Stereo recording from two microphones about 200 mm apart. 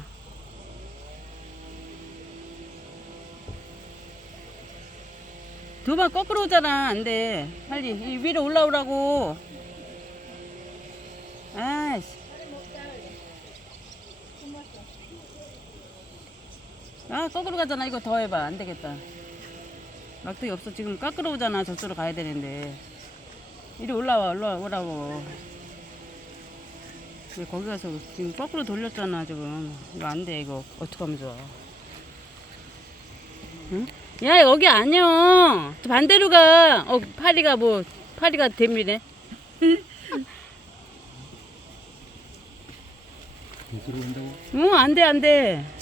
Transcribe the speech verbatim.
두 번 거꾸로 오잖아. 안 돼. 빨리 이 위로 올라오라고. 아이씨. 아, 거꾸로 가잖아. 이거 더 해봐. 안 되겠다. 막대기 없어. 지금 거꾸로 오잖아. 저쪽으로 가야 되는데. 이리 올라와. 올라와. 오라고. 왜 거기 가서 지금 거꾸로 돌렸잖아. 지금. 이거 안 돼. 이거 어떡하면 좋아. 응? 야, 여기 아니야. 반대로 가. 어, 파리가 뭐, 파리가 댐이네. 응, 안 돼, 안 돼.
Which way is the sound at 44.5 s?
15° left (ahead or behind).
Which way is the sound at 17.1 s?
10° left (ahead or behind).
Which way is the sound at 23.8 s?
10° left (ahead or behind).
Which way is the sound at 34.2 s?
10° left (ahead or behind).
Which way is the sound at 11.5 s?
10° left (ahead or behind).